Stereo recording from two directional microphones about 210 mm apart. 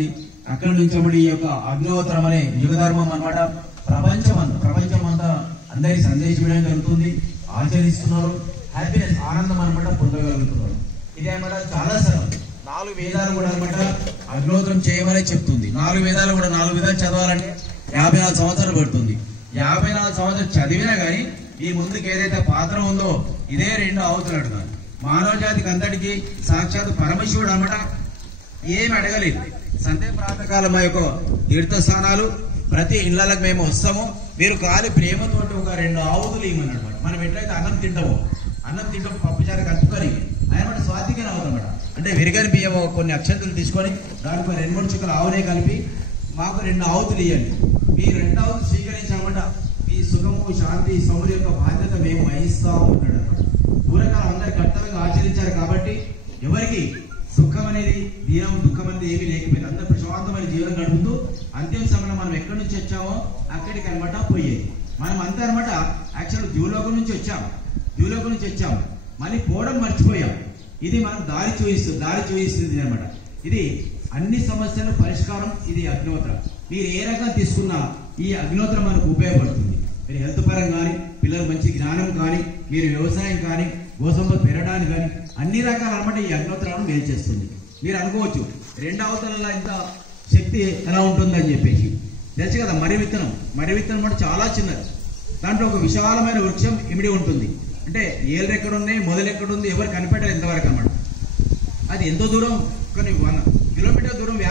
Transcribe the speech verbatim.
అక్కడి నుంచి ఈ యొక్క అగ్నిహోత్రం అనే యుగధర్మం అన్నమాట ప్రపంచం ప్రపంచం అంతా అందరికి సందేశం ఇవ్వడం జరుగుతుంది, ఆచరిస్తున్నారు, హ్యాపీనెస్ ఆనందం అనమాట పొందగలుగుతున్నారు. ఇది అనమాట చాలా సరళం. నాలుగు వేదాలు కూడా అనమాట అగ్నిహోత్రం చేయమని చెప్తుంది. నాలుగు వేదాలు కూడా నాలుగు వేదాలు చదవాలంటే యాభై నాలుగు సంవత్సరాలు పడుతుంది. యాభై నాలుగు సంవత్సరాలు చదివినా కానీ ఈ ముందుకు ఏదైతే పాత్ర ఉందో ఇదే రెండు అవుతున్నాడు కానీ మానవ జాతికి అంతటికి సాక్షాత్ పరమశివుడు అనమాట ఏమి అడగలేదు. సంధ్య ప్రాతకాలం మా యొక్క తీర్థ స్థానాలు ప్రతి ఇళ్లకు మేము వస్తాము, మీరు కాలి ప్రేమతో ఒక రెండు ఆవుతులు ఇవ్వమని అనమాట. మనం ఎట్లయితే అన్నం తింటామో అన్నం తింటాం పప్పుచారు కలుపుకొని ఆయన స్వాతికి అవుతామన్నమాట. అంటే విరగని బియ్యం కొన్ని అక్షంతలు తీసుకొని దానికి రెండు మూడు చుక్కలు ఆవునే కలిపి మాకు రెండు ఆవుతులు ఇవ్వండి. మీ రెండు ఆవుతులు స్వీకరించామట మీ సుఖము శాంతి సౌర్య యొక్క బాధ్యత మేము వహిస్తా ఉంటాడు అనమాట. పూర్వకాలం అందరి కర్తవ్యంగా ఆచరించారు కాబట్టి ఎవరికి సుఖం అనేది దీనం దుఃఖం అనేది ఏమీ లేకపోయింది. అంత ప్రశాంతమైన జీవనం గడుపుతూ అంత్యం సమయంలో మనం ఎక్కడి నుంచి వచ్చామో అక్కడికి అనమాట పోయేది. మనం అంతా అనమాట యాక్చువల్ ద్యూలోకం నుంచి వచ్చాం ద్యూలోకం నుంచి వచ్చాం మళ్ళీ పోవడం మర్చిపోయాం. ఇది మనం దారి చూపిస్తుంది దారి చూపిస్తుంది అనమాట. ఇది అన్ని సమస్యల పరిష్కారం. ఇది అగ్నిహోత్రం మీరు ఏ రకంగా తీసుకున్నా ఈ అగ్నిహోత్రం మనకు ఉపయోగపడుతుంది. మీరు హెల్త్ పరంగా కానీ పిల్లలు మంచి జ్ఞానం కానీ మీరు వ్యవసాయం కానీ గోసంపద పెరగడానికి కానీ అన్ని రకాల అనమాట ఈ అగ్నిహోత్రాలను మేలు చేస్తుంది. మీరు అనుకోవచ్చు రెండు అవతల ఇంత శక్తి ఎలా ఉంటుందని చెప్పేసి. తెలుసు కదా మర్రి విత్తనం మర్రి విత్తనం కూడా చాలా చిన్నది, దాంట్లో ఒక విశాలమైన వృక్షం ఇమిడి ఉంటుంది. అంటే ఏళ్ళు ఎక్కడున్నాయి మొదలు ఎక్కడుంది ఎవరు కనిపెట్టారు ఇంతవరకు అనమాట. అది ఎంతో దూరం కొన్ని వంద కిలోమీటర్ దూరం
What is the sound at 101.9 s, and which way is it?
A man's voice, 50° left (ahead or behind).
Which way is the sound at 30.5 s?
50° left (ahead or behind).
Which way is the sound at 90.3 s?
50° left (ahead or behind).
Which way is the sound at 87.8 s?
45° left (ahead or behind).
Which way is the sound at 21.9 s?
50° left (ahead or behind).